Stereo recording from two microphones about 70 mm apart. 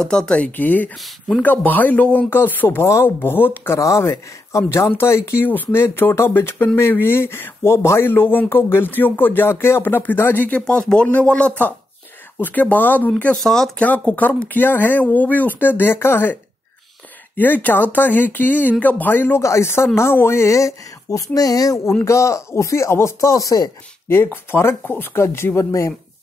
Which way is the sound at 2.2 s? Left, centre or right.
Left.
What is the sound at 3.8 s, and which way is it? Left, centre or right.
Speech, left.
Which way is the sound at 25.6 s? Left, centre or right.
Left.